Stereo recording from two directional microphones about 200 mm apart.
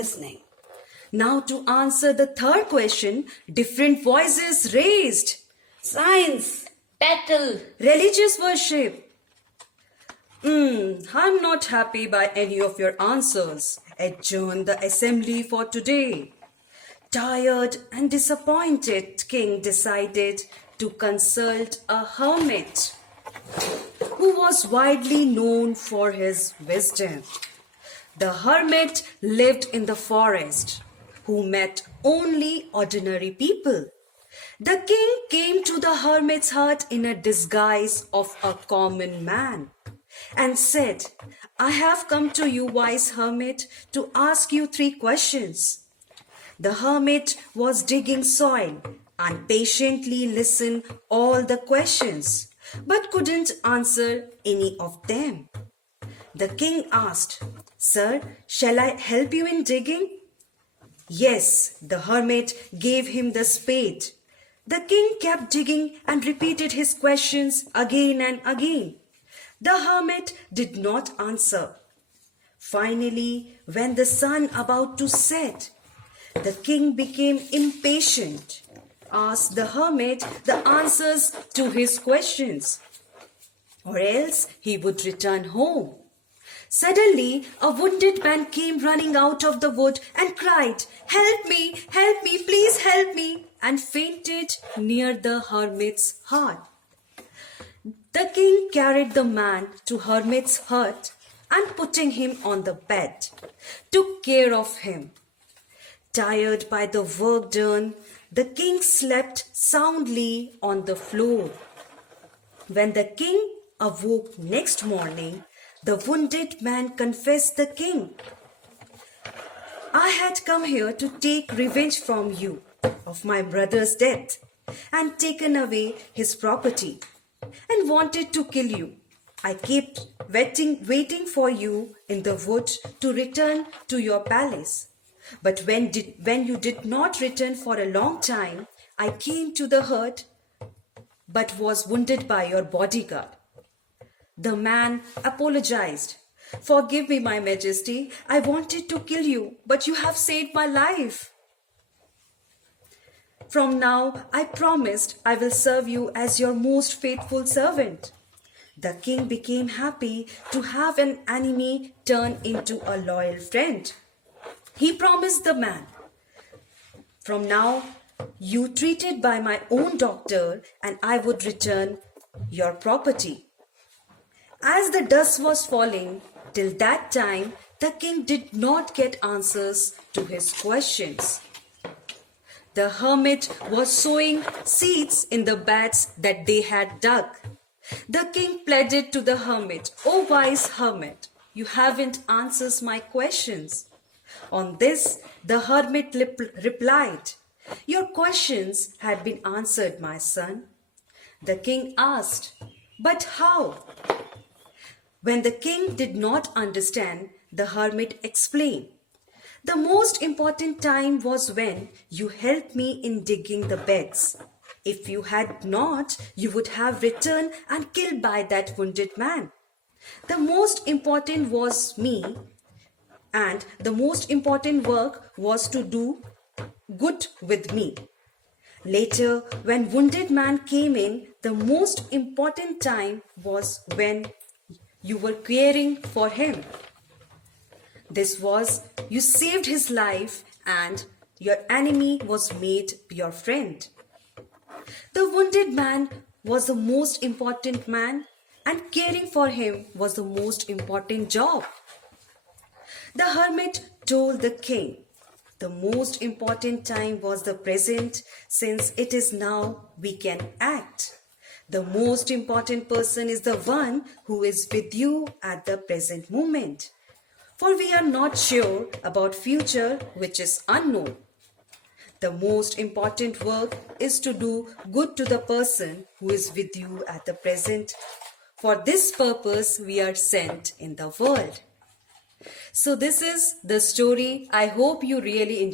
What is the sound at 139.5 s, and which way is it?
Speech, 55° left (ahead or behind).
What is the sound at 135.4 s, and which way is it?
Speech, 55° left (ahead or behind).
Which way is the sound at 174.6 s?
60° left (ahead or behind).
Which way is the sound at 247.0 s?
55° left (ahead or behind).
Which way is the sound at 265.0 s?
55° left (ahead or behind).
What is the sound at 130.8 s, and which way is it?
Speech, 55° left (ahead or behind).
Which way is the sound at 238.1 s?
55° left (ahead or behind).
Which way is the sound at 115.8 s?
55° left (ahead or behind).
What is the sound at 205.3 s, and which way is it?
A woman's voice, 55° left (ahead or behind).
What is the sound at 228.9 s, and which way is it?
A woman's voice, 55° left (ahead or behind).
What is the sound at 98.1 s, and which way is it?
A woman's voice, 55° left (ahead or behind).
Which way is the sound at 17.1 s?
55° left (ahead or behind).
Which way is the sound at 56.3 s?
55° left (ahead or behind).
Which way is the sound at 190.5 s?
55° left (ahead or behind).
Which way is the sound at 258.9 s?
55° left (ahead or behind).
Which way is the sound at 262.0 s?
55° left (ahead or behind).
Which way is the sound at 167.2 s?
60° left (ahead or behind).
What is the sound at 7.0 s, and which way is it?
A woman's voice, 35° left (ahead or behind).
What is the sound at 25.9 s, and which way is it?
Speech, 55° left (ahead or behind).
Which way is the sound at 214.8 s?
55° left (ahead or behind).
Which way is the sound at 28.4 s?
55° left (ahead or behind).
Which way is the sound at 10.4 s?
55° left (ahead or behind).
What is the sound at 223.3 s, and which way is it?
A woman's voice, 55° left (ahead or behind).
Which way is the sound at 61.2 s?
55° left (ahead or behind).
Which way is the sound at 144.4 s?
55° left (ahead or behind).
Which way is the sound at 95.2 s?
55° left (ahead or behind).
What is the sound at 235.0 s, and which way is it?
A woman's voice, 55° left (ahead or behind).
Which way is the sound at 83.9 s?
60° left (ahead or behind).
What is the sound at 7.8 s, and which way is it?
A woman's voice, 55° left (ahead or behind).